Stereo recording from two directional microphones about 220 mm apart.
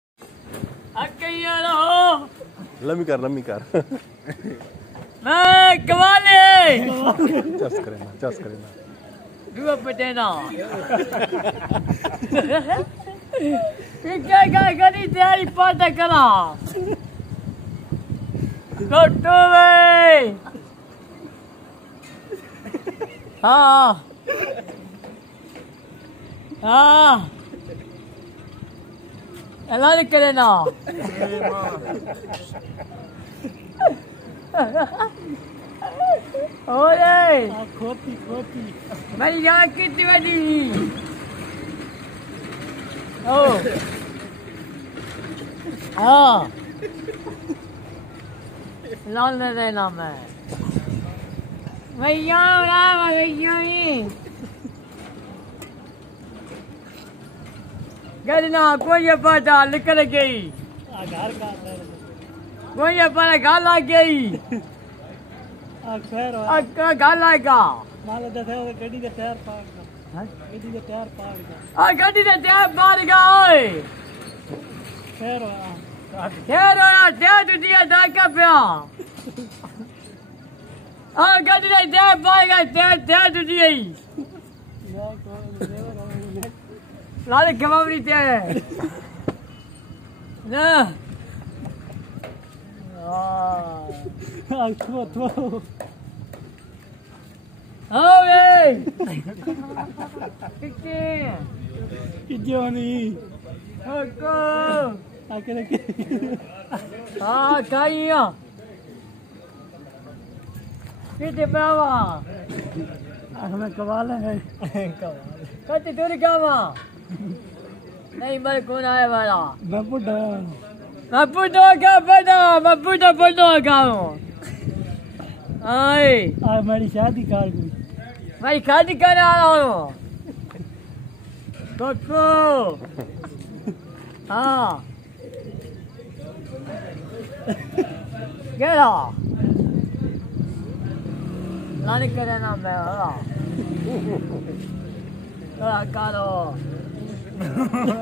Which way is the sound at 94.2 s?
25° right (ahead or behind).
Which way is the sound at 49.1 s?
10° left (ahead or behind).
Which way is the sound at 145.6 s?
15° left (ahead or behind).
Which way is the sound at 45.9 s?
20° left (ahead or behind).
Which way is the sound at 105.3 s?
35° right (ahead or behind).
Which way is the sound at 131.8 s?
15° left (ahead or behind).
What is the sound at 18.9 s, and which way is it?
Speech, 5° left (ahead or behind).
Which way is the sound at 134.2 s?
15° left (ahead or behind).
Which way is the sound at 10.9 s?
45° left (ahead or behind).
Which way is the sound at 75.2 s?
25° right (ahead or behind).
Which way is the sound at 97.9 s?
30° left (ahead or behind).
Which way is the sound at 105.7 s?
30° right (ahead or behind).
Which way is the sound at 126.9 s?
30° right (ahead or behind).